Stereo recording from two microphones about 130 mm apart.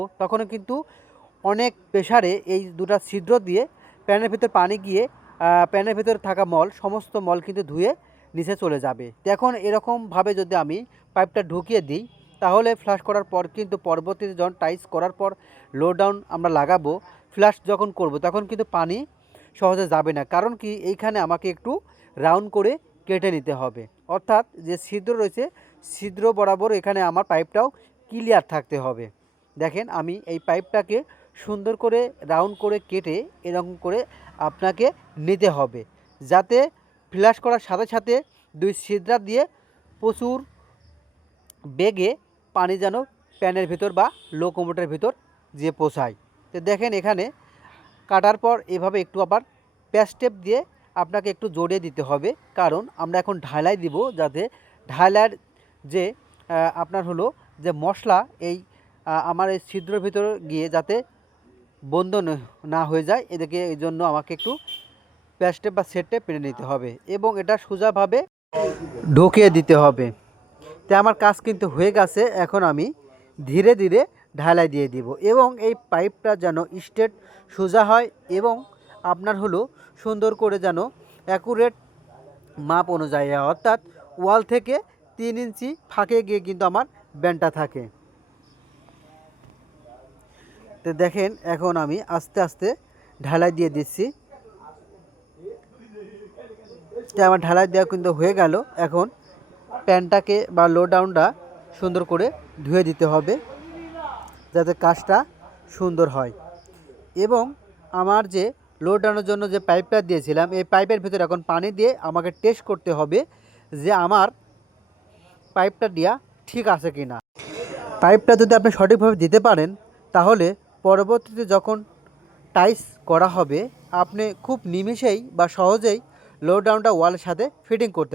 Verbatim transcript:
তখন কিন্তু অনেক প্রেসারে এই দুটো ছিদ্র দিয়ে প্যানের ভিতর পানি গিয়ে প্যানের ভিতরে থাকা মল সমস্ত মল কিন্তু ধুয়ে নিচে চলে যাবে। এখন এরকমভাবে যদি আমি পাইপটা ঢুকিয়ে দিই তাহলে ফ্লাশ করার পর কিন্তু পরবর্তীতে যখন টাইস করার পর লো ডাউন আমরা লাগাবো, ফ্লাশ যখন করব তখন কিন্তু পানি সহজে যাবে না। কারণ কি এইখানে আমাকে একটু রাউন্ড করে কেটে নিতে হবে, অর্থাৎ যে ছিদ্র রয়েছে ছিদ্র বরাবর এখানে আমার পাইপটাও ক্লিয়ার থাকতে হবে। দেখেন আমি এই পাইপটাকে সুন্দর করে রাউন্ড করে কেটে এরকম করে আপনাকে নিতে হবে, যাতে ফ্লাশ করার সাথে সাথে দুই ছিদ্র দিয়ে প্রচুর বেগে পানি যেন প্যানের ভিতর বা লোকোমোটরের ভিতর যে পৌঁছায়। তো দেখেন এখানে কাটার পর এভাবে একটু আবার প্যাচ টেপ দিয়ে আপনাকে একটু জড়িয়ে দিতে হবে, কারণ আমরা এখন ঢালাই দিব, যাতে ঢালাইয়ের যে আপনার হলো যে মশলা এই আমার এই ছিদ্রের ভিতর গিয়ে যাতে বন্ধ না হয়ে যায়, এদিকে এই জন্য আমাকে একটু প্যাচ টেপ বা সেট টেপ পেরে নিতে হবে এবং এটা সোজাভাবে ঢুকিয়ে দিতে হবে। তো আমার কাজ কিন্তু হয়ে গেছে। এখন আমি ধীরে ধীরে ঢালাই দিয়ে দিব এবং এই পাইপটা যেন স্ট্রেট সোজা হয় এবং আপনার হলো সুন্দর করে যেন অ্যাকুরেট মাপ অনুযায়ী, অর্থাৎ ওয়াল থেকে তিন ইঞ্চি ফাঁকে গিয়ে কিন্তু আমার ব্যান্ডটা থাকে। তো দেখেন এখন আমি আস্তে আস্তে ঢালাই দিয়ে দিচ্ছি। তো আমার ঢালাই দেওয়া কিন্তু হয়ে গেল। এখন প্যানটাকে বা লো ডাউনটা সুন্দর করে ধুয়ে দিতে হবে যাতে কাজটা সুন্দর হয়। এবং আমার যে লো ডাউনের জন্য যে পাইপটা দিয়েছিলাম এই পাইপের ভিতরে এখন পানি দিয়ে আমাকে টেস্ট করতে হবে যে আমার পাইপটা দেওয়া ঠিক আছে কি না। পাইপটা যদি আপনি সঠিকভাবে দিতে পারেন তাহলে পরবর্তীতে যখন টাইস করা হবে আপনি খুব নিমিষেই বা সহজেই লো ডাউনটা ওয়ালের সাথে ফিটিং করতে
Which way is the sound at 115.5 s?
10° right (ahead or behind).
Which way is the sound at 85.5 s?
Centre (ahead or behind).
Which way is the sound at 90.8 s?
15° right (ahead or behind).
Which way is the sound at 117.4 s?
25° right (ahead or behind).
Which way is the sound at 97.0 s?
15° right (ahead or behind).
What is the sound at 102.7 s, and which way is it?
Speech, 20° right (ahead or behind).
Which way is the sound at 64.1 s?
5° left (ahead or behind).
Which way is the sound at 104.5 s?
30° right (ahead or behind).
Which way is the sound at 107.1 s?
20° right (ahead or behind).